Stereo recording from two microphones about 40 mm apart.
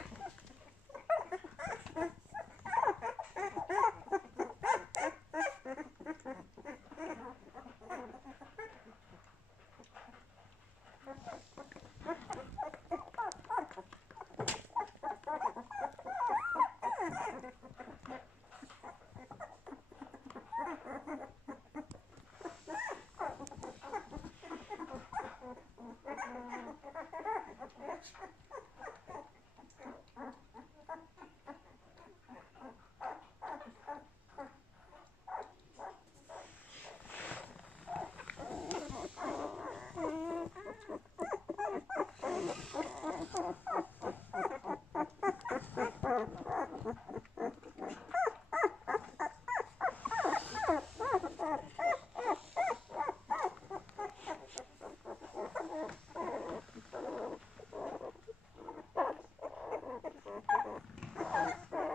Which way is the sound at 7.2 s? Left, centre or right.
Centre.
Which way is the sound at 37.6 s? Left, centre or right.
Left.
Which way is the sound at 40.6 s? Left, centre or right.
Centre.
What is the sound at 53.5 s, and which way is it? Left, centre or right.
Dog, left.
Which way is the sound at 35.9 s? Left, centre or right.
Right.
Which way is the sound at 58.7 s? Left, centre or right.
Centre.